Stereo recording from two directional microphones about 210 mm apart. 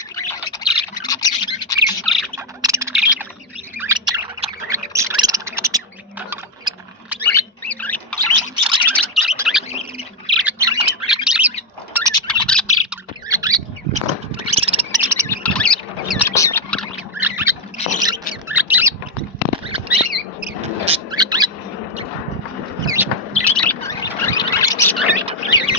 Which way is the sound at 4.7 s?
15° right (ahead or behind).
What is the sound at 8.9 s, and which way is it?
Music, centre (ahead or behind).